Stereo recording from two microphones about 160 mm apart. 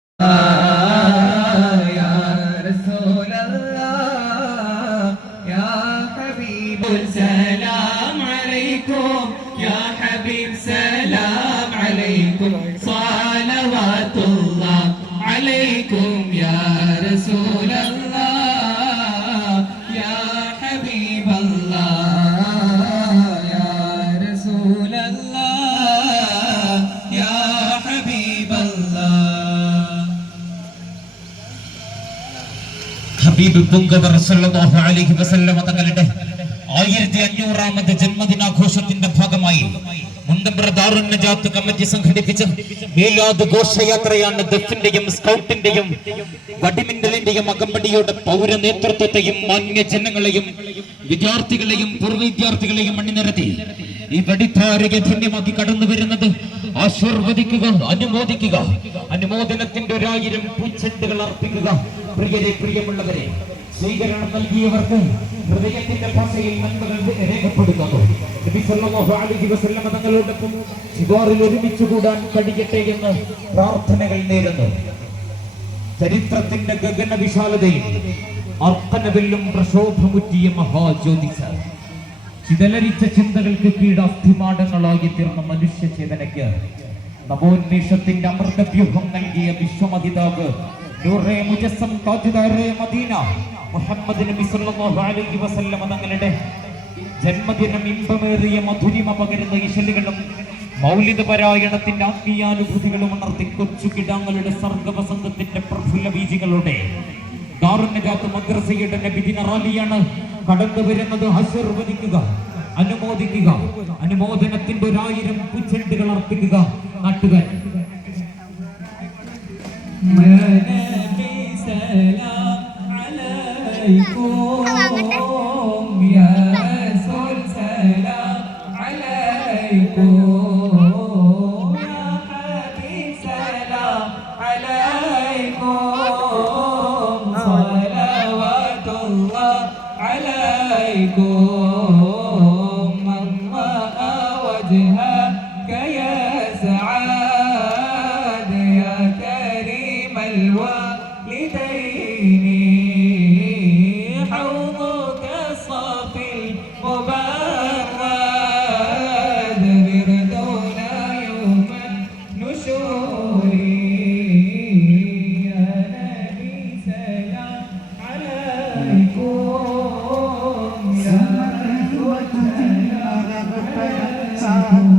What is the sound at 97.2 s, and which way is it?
A man's voice, 35° right (ahead or behind).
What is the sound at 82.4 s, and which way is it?
A man's voice, 30° right (ahead or behind).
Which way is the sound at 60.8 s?
15° right (ahead or behind).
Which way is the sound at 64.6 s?
30° right (ahead or behind).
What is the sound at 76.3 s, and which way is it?
Speech, 35° right (ahead or behind).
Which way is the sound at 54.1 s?
10° right (ahead or behind).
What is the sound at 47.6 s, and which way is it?
A man's voice, 10° left (ahead or behind).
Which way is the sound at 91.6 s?
30° right (ahead or behind).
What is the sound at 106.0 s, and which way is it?
A man's voice, 35° right (ahead or behind).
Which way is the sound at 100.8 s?
10° right (ahead or behind).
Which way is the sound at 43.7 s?
10° right (ahead or behind).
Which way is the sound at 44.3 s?
5° left (ahead or behind).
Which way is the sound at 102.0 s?
30° right (ahead or behind).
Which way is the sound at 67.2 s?
40° right (ahead or behind).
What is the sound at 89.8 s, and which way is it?
A man's voice, 35° right (ahead or behind).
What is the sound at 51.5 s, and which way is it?
A man's voice, centre (ahead or behind).